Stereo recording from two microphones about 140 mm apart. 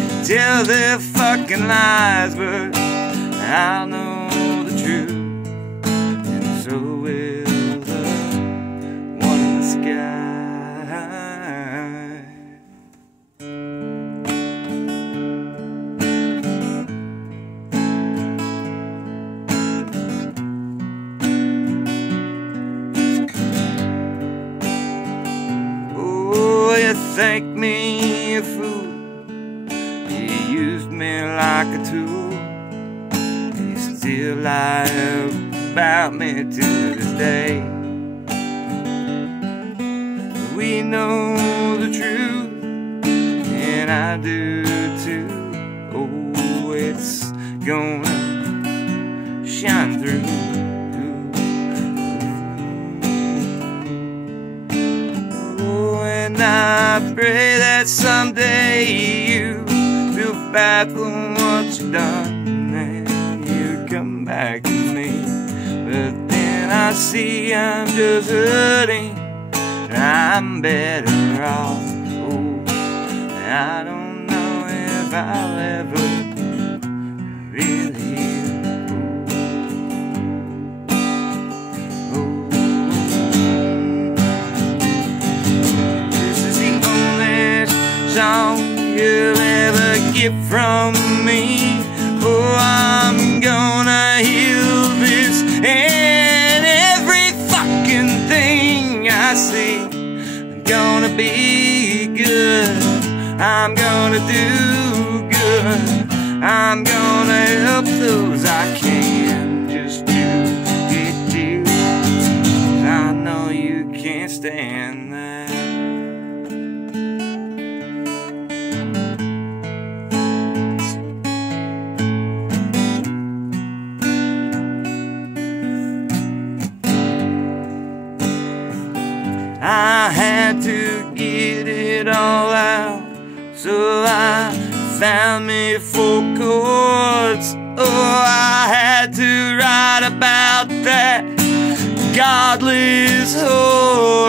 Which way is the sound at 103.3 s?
10° left (ahead or behind).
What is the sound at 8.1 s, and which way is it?
Music, 35° right (ahead or behind).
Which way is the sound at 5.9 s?
35° right (ahead or behind).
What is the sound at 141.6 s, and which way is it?
Music, 35° right (ahead or behind).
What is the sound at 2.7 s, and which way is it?
Music, 35° right (ahead or behind).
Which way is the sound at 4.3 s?
35° right (ahead or behind).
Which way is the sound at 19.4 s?
35° right (ahead or behind).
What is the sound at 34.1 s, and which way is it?
Music, 15° left (ahead or behind).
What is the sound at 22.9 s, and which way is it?
Music, 35° right (ahead or behind).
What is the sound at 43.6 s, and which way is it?
Music, 10° left (ahead or behind).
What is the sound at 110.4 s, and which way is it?
Music, 35° right (ahead or behind).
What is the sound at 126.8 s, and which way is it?
Music, 25° right (ahead or behind).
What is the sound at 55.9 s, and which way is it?
Music, 5° left (ahead or behind).